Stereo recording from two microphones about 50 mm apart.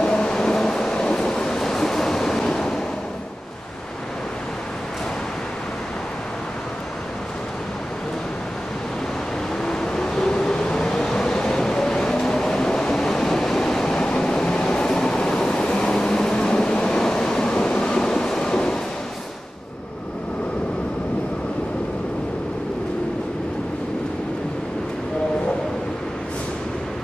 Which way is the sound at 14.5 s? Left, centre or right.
Centre.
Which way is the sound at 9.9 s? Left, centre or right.
Centre.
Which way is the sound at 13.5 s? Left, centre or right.
Centre.